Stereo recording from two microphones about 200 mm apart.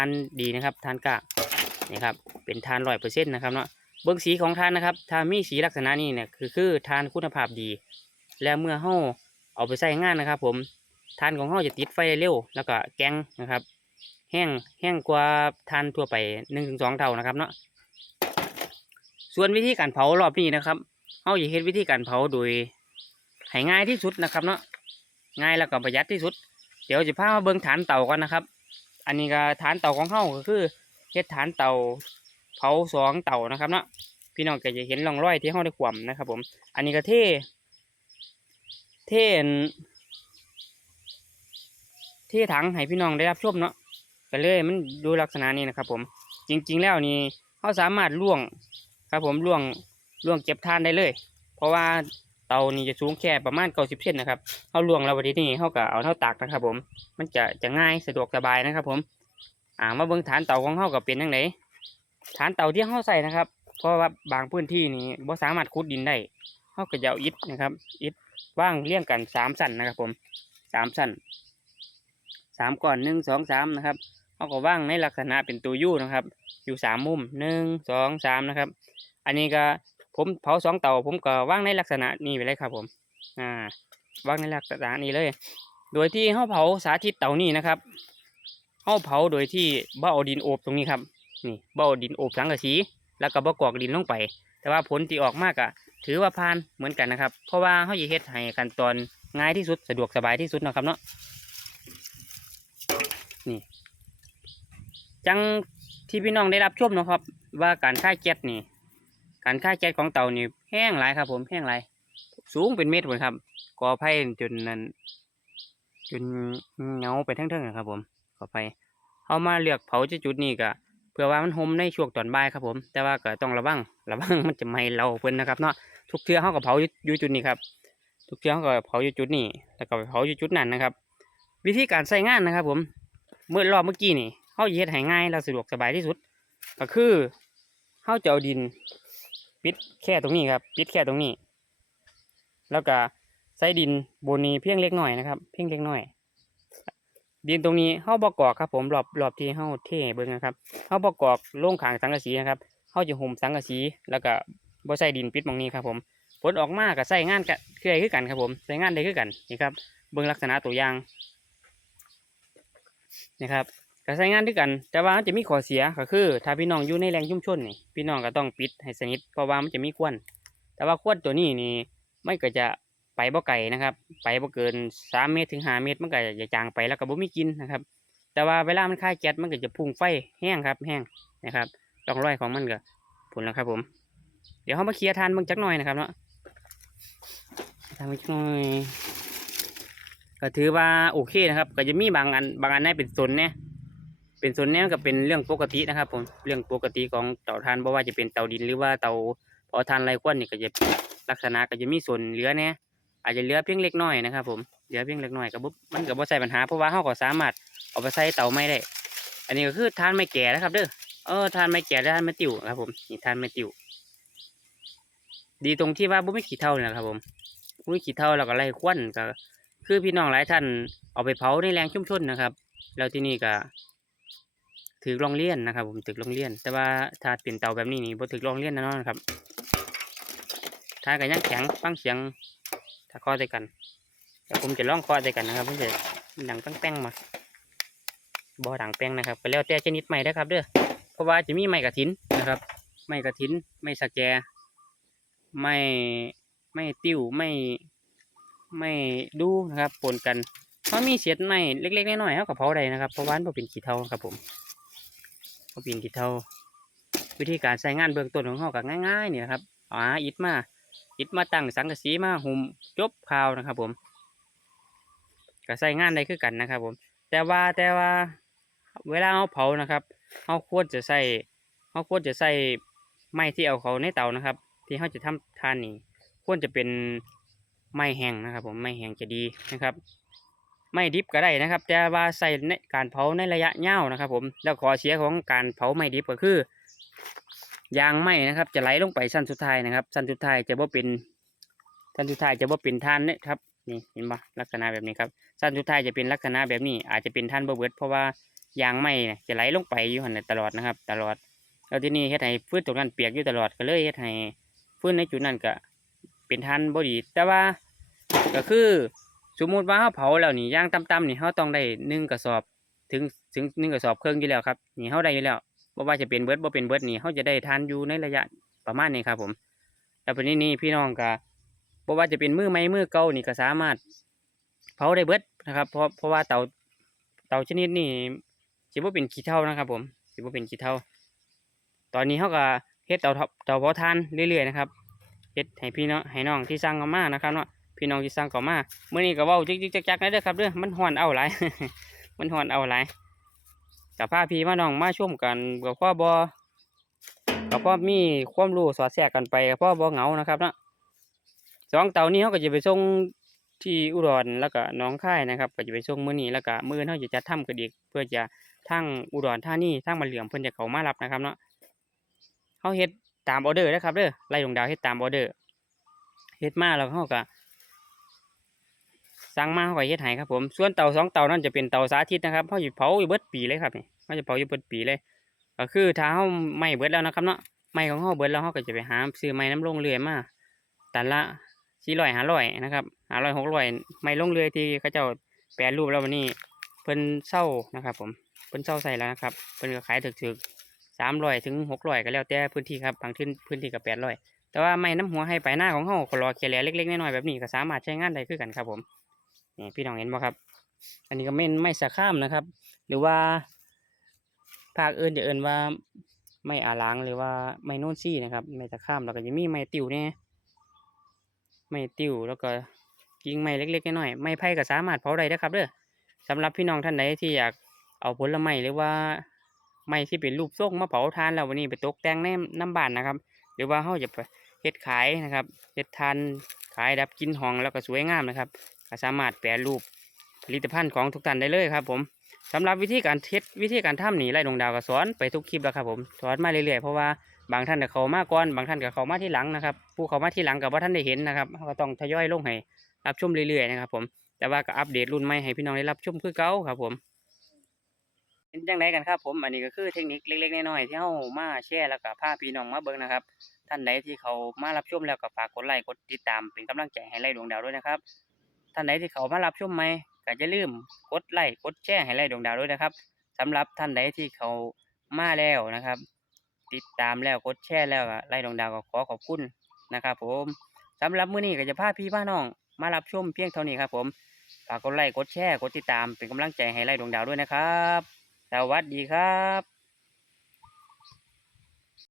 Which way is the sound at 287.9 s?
10° right (ahead or behind).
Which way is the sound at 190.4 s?
10° right (ahead or behind).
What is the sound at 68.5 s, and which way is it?
Chirp tone, 5° right (ahead or behind).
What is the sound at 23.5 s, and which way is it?
Speech, centre (ahead or behind).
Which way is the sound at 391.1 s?
Centre (ahead or behind).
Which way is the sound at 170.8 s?
10° right (ahead or behind).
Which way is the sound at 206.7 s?
Centre (ahead or behind).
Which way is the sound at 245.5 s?
5° right (ahead or behind).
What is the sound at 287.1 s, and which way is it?
Chirp, 50° left (ahead or behind).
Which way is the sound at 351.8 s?
5° right (ahead or behind).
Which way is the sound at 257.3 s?
5° right (ahead or behind).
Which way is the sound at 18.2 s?
25° left (ahead or behind).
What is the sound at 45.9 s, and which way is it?
Speech, centre (ahead or behind).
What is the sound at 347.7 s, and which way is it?
Speech, 5° right (ahead or behind).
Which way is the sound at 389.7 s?
Centre (ahead or behind).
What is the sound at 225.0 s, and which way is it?
Speech, centre (ahead or behind).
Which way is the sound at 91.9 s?
5° right (ahead or behind).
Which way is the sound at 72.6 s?
20° right (ahead or behind).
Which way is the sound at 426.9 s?
Centre (ahead or behind).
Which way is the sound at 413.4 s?
5° right (ahead or behind).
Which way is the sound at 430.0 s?
60° left (ahead or behind).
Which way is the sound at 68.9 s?
10° right (ahead or behind).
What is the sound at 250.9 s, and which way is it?
Speech, 10° right (ahead or behind).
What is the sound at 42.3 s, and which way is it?
Speech, 5° left (ahead or behind).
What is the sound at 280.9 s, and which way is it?
Speech, centre (ahead or behind).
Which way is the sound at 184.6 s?
Centre (ahead or behind).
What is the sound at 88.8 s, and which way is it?
Speech, centre (ahead or behind).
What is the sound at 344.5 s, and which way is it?
Speech, 10° right (ahead or behind).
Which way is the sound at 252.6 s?
5° right (ahead or behind).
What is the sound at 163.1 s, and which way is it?
Speech, centre (ahead or behind).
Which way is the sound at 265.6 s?
Centre (ahead or behind).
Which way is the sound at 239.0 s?
Centre (ahead or behind).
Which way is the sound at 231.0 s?
Centre (ahead or behind).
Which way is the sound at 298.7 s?
5° right (ahead or behind).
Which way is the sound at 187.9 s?
15° right (ahead or behind).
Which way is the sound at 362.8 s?
Centre (ahead or behind).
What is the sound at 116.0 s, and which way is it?
Speech, centre (ahead or behind).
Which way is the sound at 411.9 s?
5° right (ahead or behind).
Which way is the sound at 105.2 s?
5° right (ahead or behind).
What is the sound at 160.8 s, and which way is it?
Speech, centre (ahead or behind).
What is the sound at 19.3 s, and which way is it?
Speech, centre (ahead or behind).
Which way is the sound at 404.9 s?
15° right (ahead or behind).